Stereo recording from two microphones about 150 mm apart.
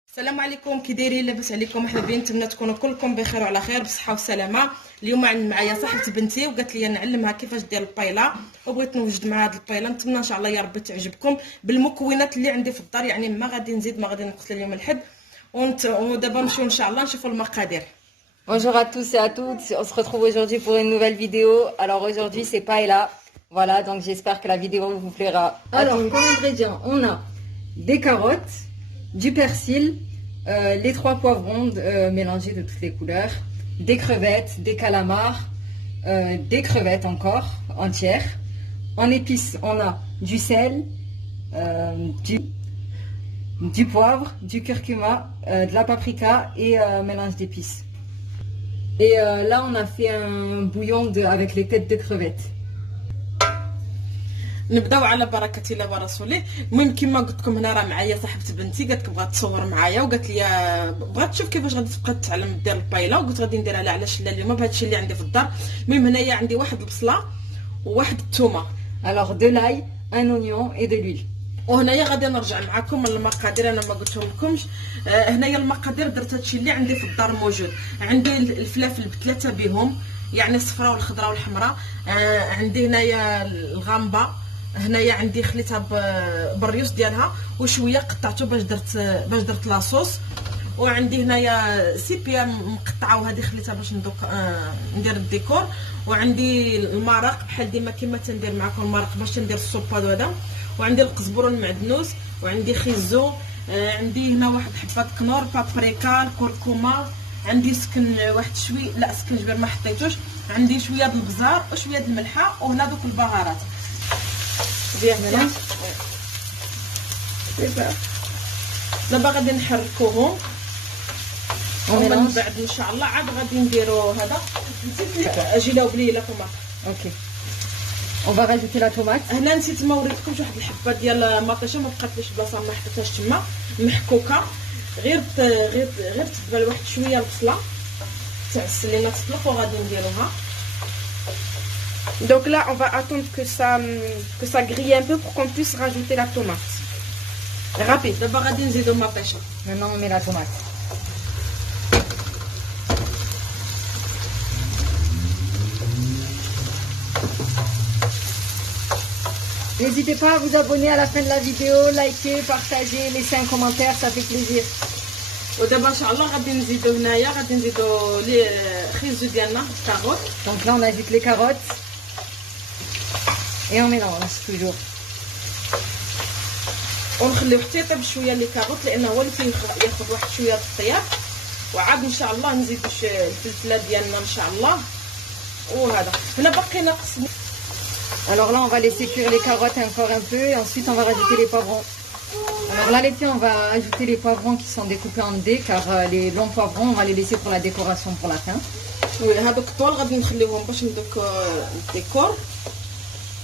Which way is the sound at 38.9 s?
60° right (ahead or behind).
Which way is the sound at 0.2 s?
75° left (ahead or behind).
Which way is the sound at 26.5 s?
50° right (ahead or behind).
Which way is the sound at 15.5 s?
65° left (ahead or behind).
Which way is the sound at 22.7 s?
10° left (ahead or behind).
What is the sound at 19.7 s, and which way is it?
Speech, 20° left (ahead or behind).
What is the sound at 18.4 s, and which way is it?
A woman's voice, 20° left (ahead or behind).